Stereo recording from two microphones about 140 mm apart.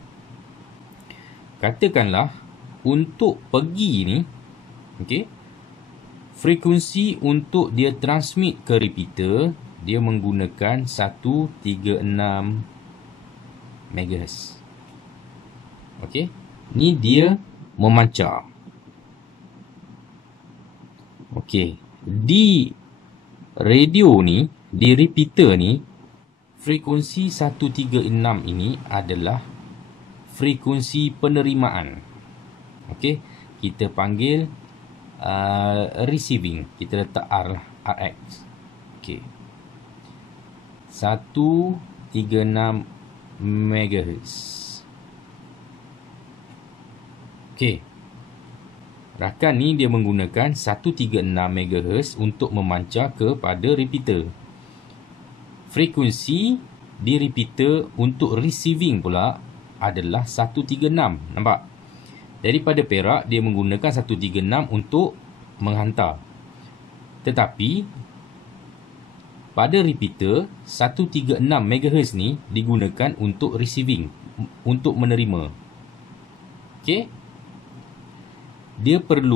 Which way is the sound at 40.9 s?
40° left (ahead or behind).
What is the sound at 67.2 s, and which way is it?
Speech, 40° left (ahead or behind).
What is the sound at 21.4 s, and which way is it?
Speech, 40° left (ahead or behind).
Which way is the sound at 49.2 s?
40° left (ahead or behind).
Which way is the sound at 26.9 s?
40° left (ahead or behind).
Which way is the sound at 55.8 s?
40° left (ahead or behind).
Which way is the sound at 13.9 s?
45° left (ahead or behind).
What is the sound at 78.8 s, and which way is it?
Speech, 40° left (ahead or behind).